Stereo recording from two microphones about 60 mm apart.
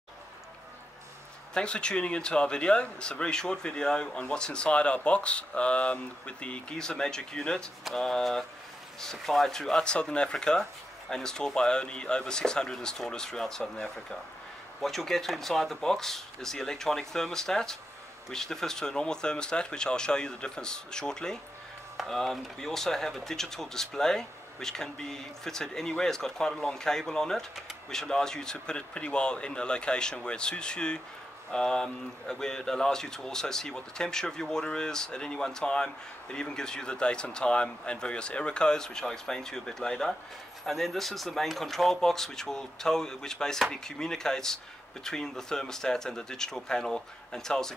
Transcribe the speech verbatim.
Thanks for tuning into our video. It's a very short video on what's inside our box um, with the Giza Magic Unit uh, supplied throughout Southern Africa and installed by only over six hundred installers throughout Southern Africa. What you'll get inside the box is the electronic thermostat, which differs to a normal thermostat, which I'll show you the difference shortly. Um, we also have a digital display which can be fitted anywhere. It's got quite a long cable on it, which allows you to put it pretty well in a location where it suits you, um, where it allows you to also see what the temperature of your water is at any one time. It even gives you the date and time and various error codes, which I'll explain to you a bit later. And then this is the main control box, which will tell, which basically communicates between the thermostat and the digital panel and tells the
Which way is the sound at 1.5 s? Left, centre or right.
Centre.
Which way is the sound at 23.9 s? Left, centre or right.
Centre.